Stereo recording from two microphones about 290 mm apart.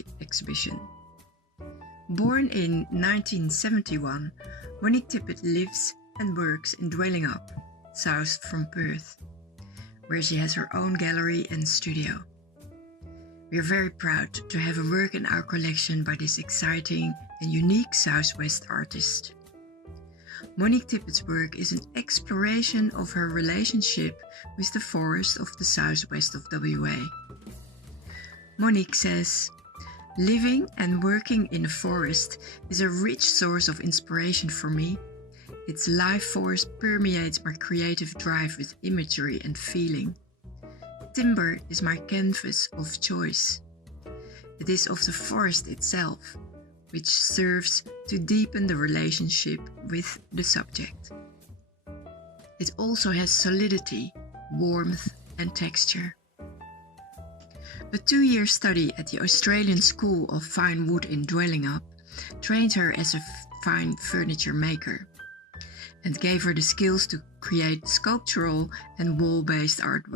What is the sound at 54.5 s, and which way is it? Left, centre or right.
Speech, left.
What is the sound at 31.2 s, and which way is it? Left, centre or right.
Speech, left.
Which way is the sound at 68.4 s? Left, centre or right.
Left.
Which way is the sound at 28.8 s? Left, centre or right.
Left.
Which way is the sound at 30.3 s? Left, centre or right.
Left.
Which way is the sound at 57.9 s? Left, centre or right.
Left.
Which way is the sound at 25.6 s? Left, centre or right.
Left.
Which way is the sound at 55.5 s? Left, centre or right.
Left.